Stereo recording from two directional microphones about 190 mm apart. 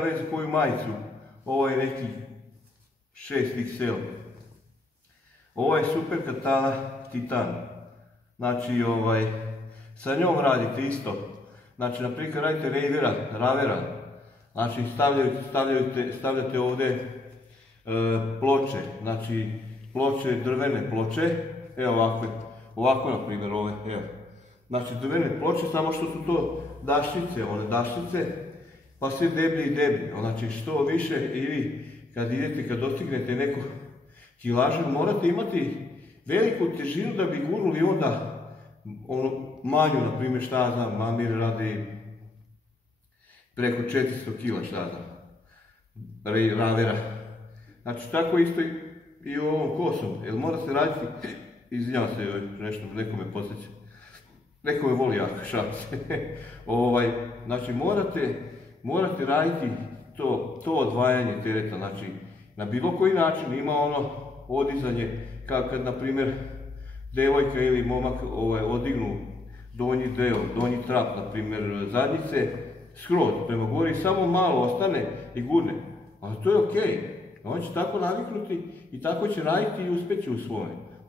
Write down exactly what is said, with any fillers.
Već koju majicu, ovo je neki šest iks el. Ovo je super katana titan. Znači, ovaj, sa njom radite isto. Znači, naprijed radite raidera, ravera. Znači, stavljate, stavljate, stavljate ovdje e, ploče. Znači, ploče, drvene ploče. Evo ovakve, ovako na primjer ove, evo. Znači, drvene ploče, samo što su to dašnice, one dašnice, pa sve deblje i deblje. Znači, što više i vi, kad idete, kad dostignete neku kilažu, morate imati veliku težinu da bi gurnuli onda ono manju, na primjer, šta ja znam, mamir radi preko četiristo kila, šta ja znam, ravera. Znači, tako isto i u ovom kosom, jer mora se raditi, izvinjavam se, nešto, neko me posjeća, neko me voli jako, šalim se. ovaj, znači, morate, morate raditi to, to odvajanje tereta, znači, na bilo koji način. Ima ono odizanje, kao kad, na primjer, devojka ili momak ovaj, odignu donji deo, donji trap, na primjer, zadnjice, skroz prema gori, samo malo ostane i gurne. Ali to je okej. On će tako naviknuti i tako će raditi i uspjeći u svome.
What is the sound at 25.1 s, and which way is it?
A man's voice, 15° left (ahead or behind).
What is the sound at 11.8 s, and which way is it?
A man's voice, 10° left (ahead or behind).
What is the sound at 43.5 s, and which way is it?
A man's voice, 10° left (ahead or behind).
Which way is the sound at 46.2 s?
10° left (ahead or behind).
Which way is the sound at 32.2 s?
10° left (ahead or behind).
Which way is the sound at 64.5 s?
5° left (ahead or behind).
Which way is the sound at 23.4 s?
25° right (ahead or behind).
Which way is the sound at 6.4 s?
5° left (ahead or behind).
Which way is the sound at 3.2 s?
10° left (ahead or behind).